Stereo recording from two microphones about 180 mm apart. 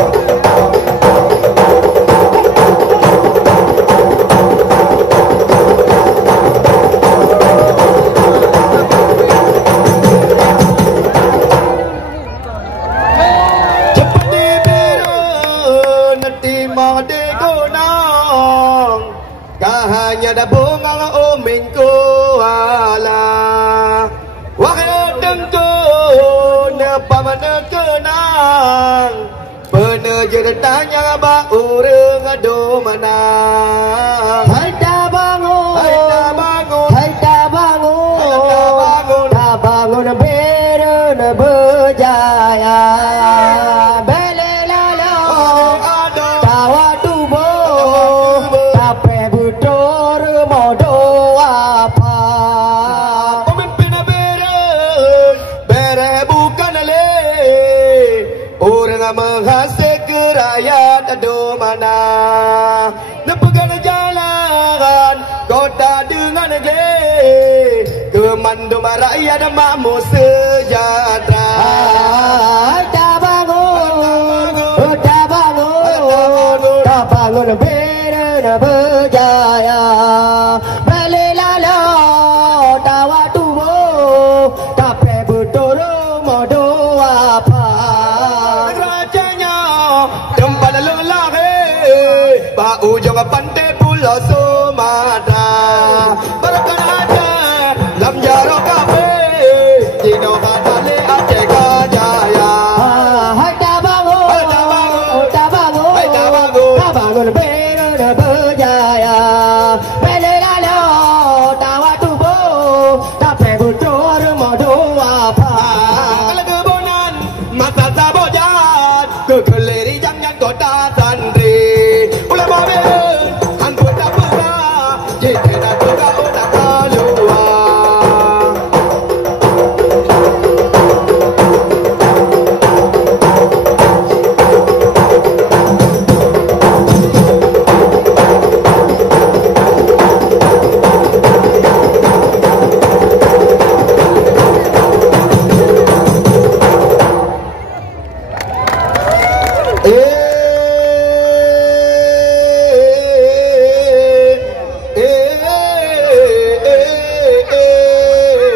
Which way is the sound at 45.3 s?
25° right (ahead or behind).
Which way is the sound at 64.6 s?
20° right (ahead or behind).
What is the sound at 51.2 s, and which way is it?
Music, 20° right (ahead or behind).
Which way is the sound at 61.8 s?
25° right (ahead or behind).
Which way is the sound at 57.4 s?
20° right (ahead or behind).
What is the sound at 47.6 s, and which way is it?
Music, 25° right (ahead or behind).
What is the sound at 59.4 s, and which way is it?
Music, 25° right (ahead or behind).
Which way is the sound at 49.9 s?
25° right (ahead or behind).